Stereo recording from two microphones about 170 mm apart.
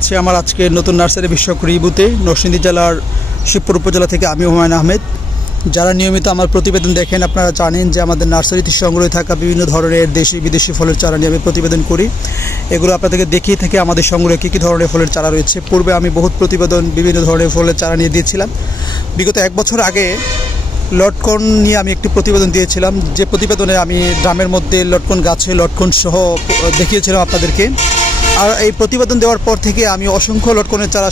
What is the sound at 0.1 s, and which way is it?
Speech, 10° left (ahead or behind).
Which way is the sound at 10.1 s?
25° left (ahead or behind).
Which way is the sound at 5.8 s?
30° left (ahead or behind).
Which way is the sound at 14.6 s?
5° left (ahead or behind).